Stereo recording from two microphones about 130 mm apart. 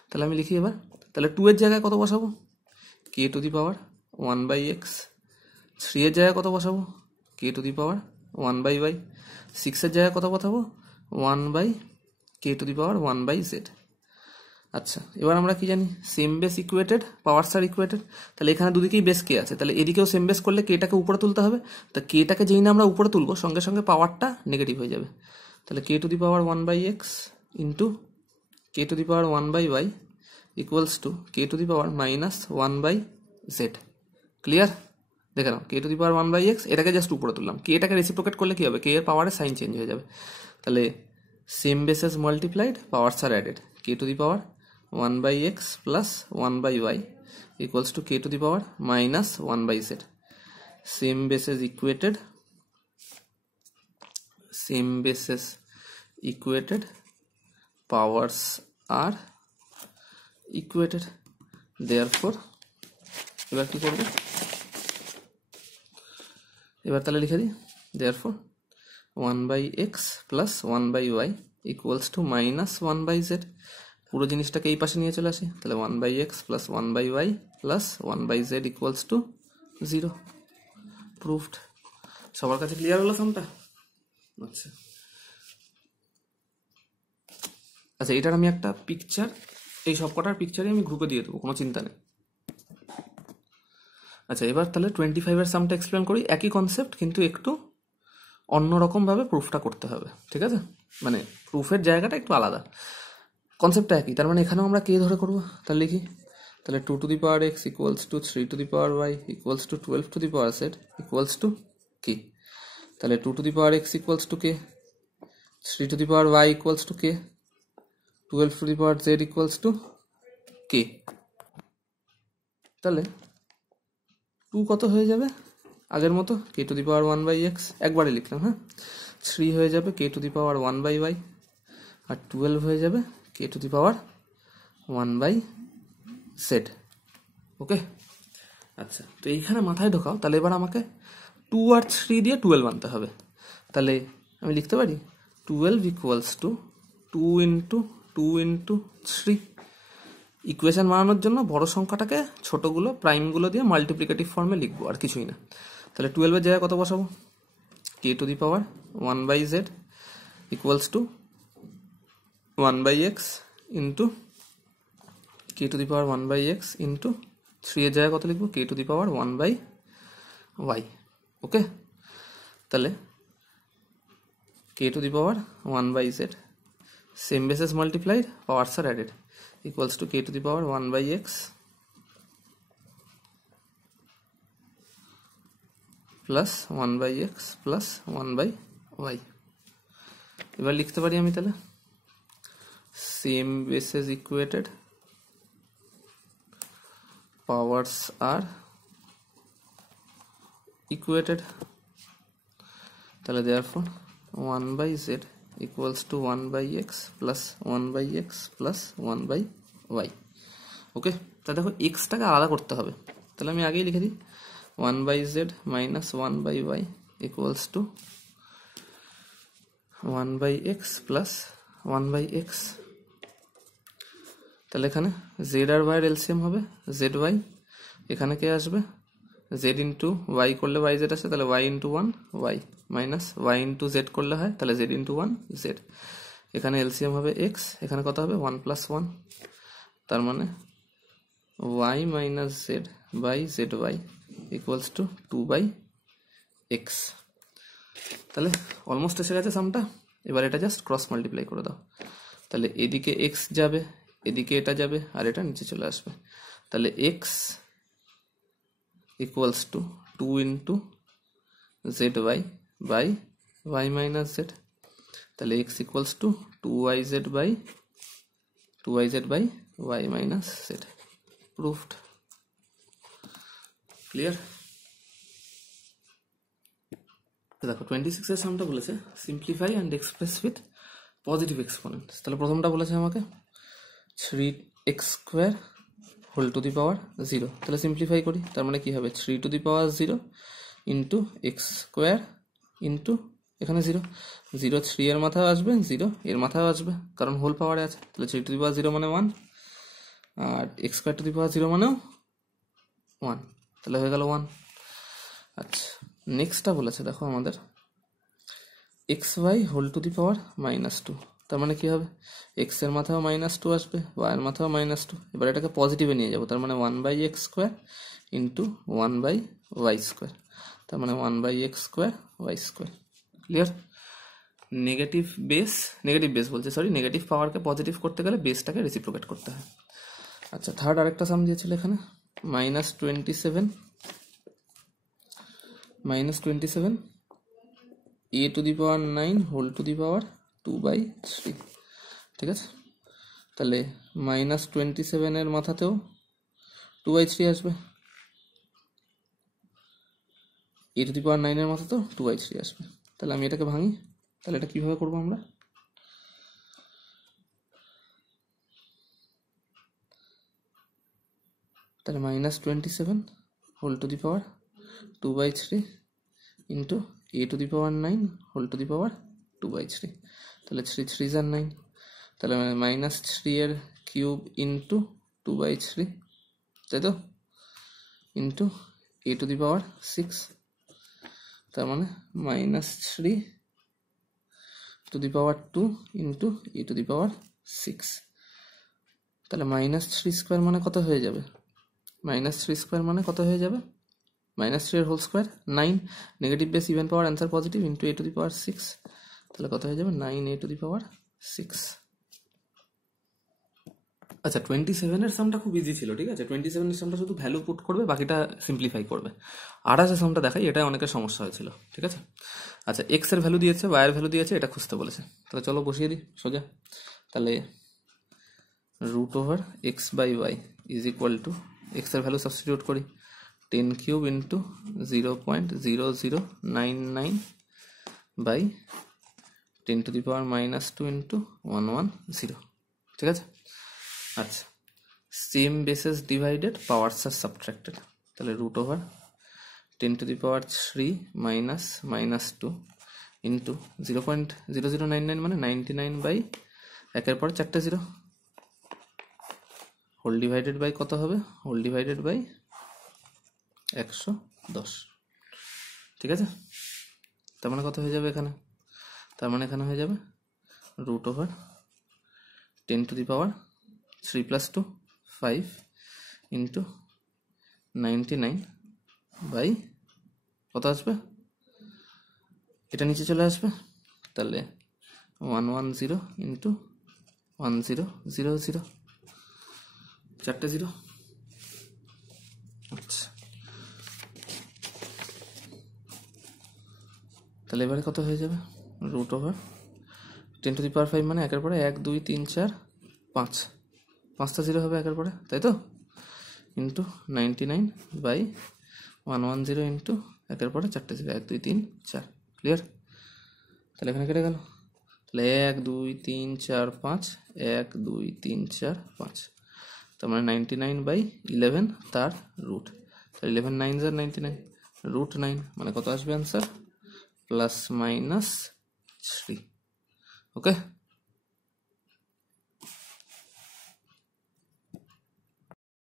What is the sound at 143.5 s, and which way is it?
Speech, 25° right (ahead or behind).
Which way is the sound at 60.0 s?
25° right (ahead or behind).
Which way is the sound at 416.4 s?
45° right (ahead or behind).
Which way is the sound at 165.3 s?
25° right (ahead or behind).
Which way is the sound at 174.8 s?
25° right (ahead or behind).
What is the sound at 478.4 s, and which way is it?
Speech, 25° right (ahead or behind).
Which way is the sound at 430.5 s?
30° right (ahead or behind).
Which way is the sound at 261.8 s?
25° right (ahead or behind).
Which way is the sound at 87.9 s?
30° right (ahead or behind).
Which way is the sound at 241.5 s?
30° right (ahead or behind).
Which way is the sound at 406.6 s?
25° right (ahead or behind).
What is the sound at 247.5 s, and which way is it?
Speech, 25° right (ahead or behind).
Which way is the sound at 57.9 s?
25° right (ahead or behind).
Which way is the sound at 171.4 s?
25° right (ahead or behind).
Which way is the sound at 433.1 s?
25° right (ahead or behind).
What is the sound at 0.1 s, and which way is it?
Speech, 20° right (ahead or behind).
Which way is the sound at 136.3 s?
30° right (ahead or behind).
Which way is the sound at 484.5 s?
75° right (ahead or behind).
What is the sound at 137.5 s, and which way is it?
Speech, 20° right (ahead or behind).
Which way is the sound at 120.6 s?
30° right (ahead or behind).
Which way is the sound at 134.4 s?
25° right (ahead or behind).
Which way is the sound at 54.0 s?
20° right (ahead or behind).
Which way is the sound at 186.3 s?
25° right (ahead or behind).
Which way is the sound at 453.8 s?
35° right (ahead or behind).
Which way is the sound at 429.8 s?
30° right (ahead or behind).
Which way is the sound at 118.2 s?
35° right (ahead or behind).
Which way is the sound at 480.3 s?
15° right (ahead or behind).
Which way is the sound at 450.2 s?
25° right (ahead or behind).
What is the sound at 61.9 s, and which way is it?
Speech, 25° right (ahead or behind).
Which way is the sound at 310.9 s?
40° right (ahead or behind).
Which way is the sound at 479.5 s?
25° right (ahead or behind).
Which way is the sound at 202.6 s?
25° right (ahead or behind).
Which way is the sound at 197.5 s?
25° right (ahead or behind).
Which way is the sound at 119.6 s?
35° right (ahead or behind).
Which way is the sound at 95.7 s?
15° right (ahead or behind).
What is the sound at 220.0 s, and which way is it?
Speech, 20° right (ahead or behind).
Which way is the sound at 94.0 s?
20° right (ahead or behind).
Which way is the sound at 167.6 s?
25° right (ahead or behind).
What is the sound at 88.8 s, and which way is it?
Speech, 10° right (ahead or behind).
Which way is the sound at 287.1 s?
40° right (ahead or behind).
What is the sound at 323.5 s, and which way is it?
Speech, 25° right (ahead or behind).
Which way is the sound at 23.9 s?
25° right (ahead or behind).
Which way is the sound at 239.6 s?
25° right (ahead or behind).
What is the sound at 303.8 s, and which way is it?
Speech, 30° right (ahead or behind).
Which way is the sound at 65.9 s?
15° right (ahead or behind).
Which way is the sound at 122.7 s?
25° right (ahead or behind).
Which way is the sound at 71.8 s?
25° right (ahead or behind).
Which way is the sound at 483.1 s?
25° right (ahead or behind).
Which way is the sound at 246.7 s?
40° right (ahead or behind).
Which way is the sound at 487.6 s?
30° right (ahead or behind).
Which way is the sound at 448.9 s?
70° right (ahead or behind).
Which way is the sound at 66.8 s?
25° right (ahead or behind).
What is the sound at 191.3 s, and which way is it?
Speech, 25° right (ahead or behind).